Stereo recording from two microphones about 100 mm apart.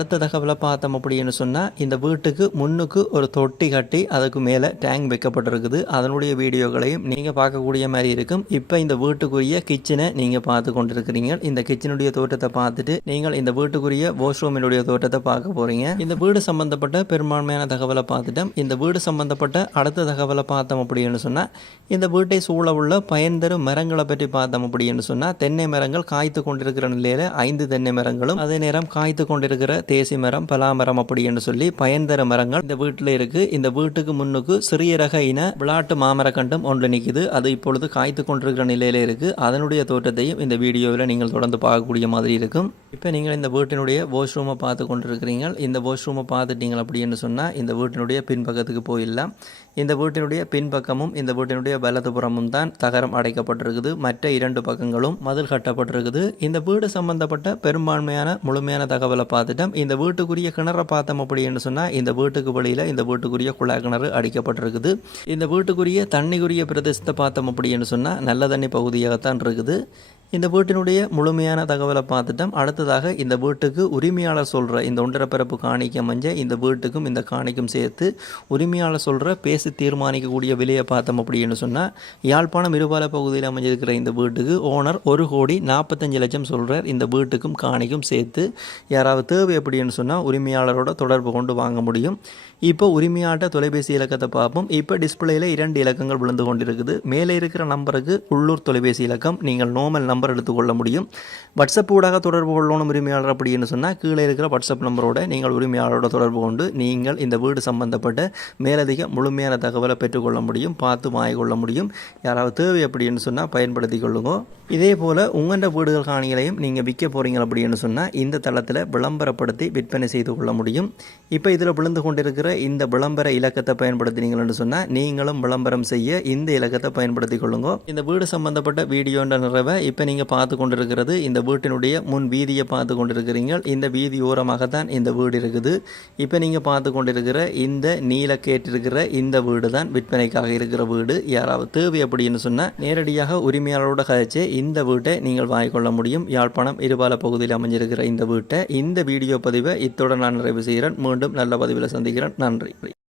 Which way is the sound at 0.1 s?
50° left (ahead or behind).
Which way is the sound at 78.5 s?
50° left (ahead or behind).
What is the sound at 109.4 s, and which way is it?
Speech, 40° left (ahead or behind).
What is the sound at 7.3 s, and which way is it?
Speech, 45° left (ahead or behind).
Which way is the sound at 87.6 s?
65° left (ahead or behind).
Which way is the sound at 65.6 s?
55° left (ahead or behind).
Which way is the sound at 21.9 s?
50° left (ahead or behind).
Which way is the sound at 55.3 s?
55° left (ahead or behind).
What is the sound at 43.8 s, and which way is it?
Speech, 50° left (ahead or behind).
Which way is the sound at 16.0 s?
50° left (ahead or behind).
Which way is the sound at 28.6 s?
55° left (ahead or behind).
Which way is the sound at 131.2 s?
45° left (ahead or behind).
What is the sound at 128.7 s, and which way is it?
Speech, 50° left (ahead or behind).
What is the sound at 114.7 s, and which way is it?
Speech, 45° left (ahead or behind).